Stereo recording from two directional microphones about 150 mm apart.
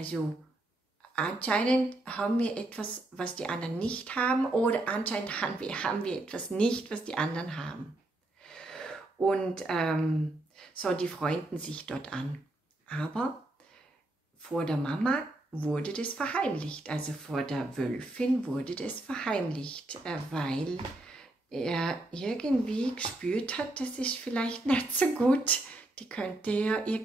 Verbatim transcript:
Also anscheinend haben wir etwas, was die anderen nicht haben, oder anscheinend haben wir, haben wir etwas nicht, was die anderen haben. Und ähm, so, die freunden sich dort an. Aber vor der Mama wurde das verheimlicht, also vor der Wölfin wurde das verheimlicht, äh, weil er irgendwie gespürt hat, das ist vielleicht nicht so gut, die könnte ja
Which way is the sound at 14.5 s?
5° left (ahead or behind).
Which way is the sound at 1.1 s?
10° left (ahead or behind).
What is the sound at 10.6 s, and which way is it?
A woman's voice, 5° left (ahead or behind).